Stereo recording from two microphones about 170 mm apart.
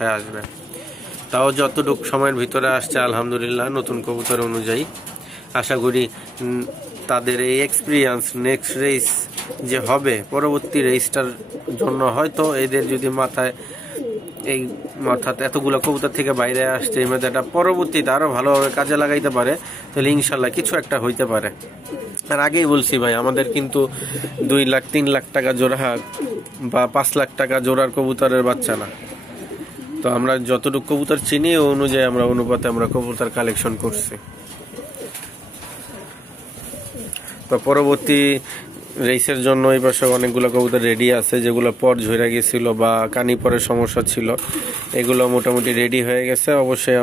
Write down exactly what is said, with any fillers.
হয়ে আসবে। তাও যতটুকু সময়ের ভিতরে আসছে আলহামদুলিল্লাহ নতুন কবুতর অনুযায়ী। আশা করি তাদের এই এক্সপিরিয়েন্স নেক্সট রেস যে হবে পরবর্তী রেসটার জন্য হয়তো এদের যদি মাথায় এই অর্থাৎ এতগুলো কবুতর থেকে বাইরে আসছে এই মেধাটা পরবর্তীতে আরও ভালোভাবে কাজে লাগাইতে পারে, তাহলে ইনশাল্লাহ কিছু একটা হইতে পারে। আর আগেই বলছি ভাই, আমাদের কিন্তু দুই লাখ তিন লাখ টাকা জোড়া বা পাঁচ লাখ টাকা জোড়ার কবুতরের বাচ্চা না। তো আমরা যতটুকু কবুতর চিনি ও অনুযায়ী আমরা অনুপাতে আমরা কবুতর কালেকশন করছি। তো পরবর্তী রেসের জন্য এই পাশে অনেকগুলো কবুতর রেডি আছে, যেগুলো পর ঝরে গেছিল বা কানি পরের সমস্যা ছিল, এগুলো মোটামুটি রেডি হয়ে গেছে। অবশ্যই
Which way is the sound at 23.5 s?
30° left (ahead or behind).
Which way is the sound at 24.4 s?
5° left (ahead or behind).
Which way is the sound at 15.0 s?
10° left (ahead or behind).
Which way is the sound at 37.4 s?
15° left (ahead or behind).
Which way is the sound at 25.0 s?
10° right (ahead or behind).